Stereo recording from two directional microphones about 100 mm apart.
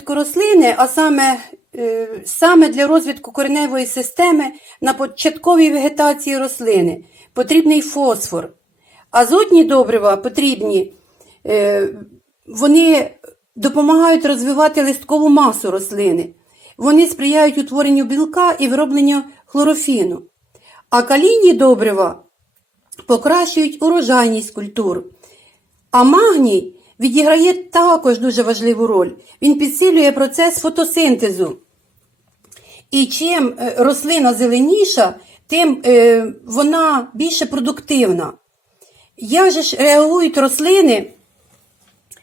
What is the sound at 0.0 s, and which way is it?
A woman's voice, 20° right (ahead or behind).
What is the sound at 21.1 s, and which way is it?
A woman's voice, 20° right (ahead or behind).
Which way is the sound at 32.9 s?
30° right (ahead or behind).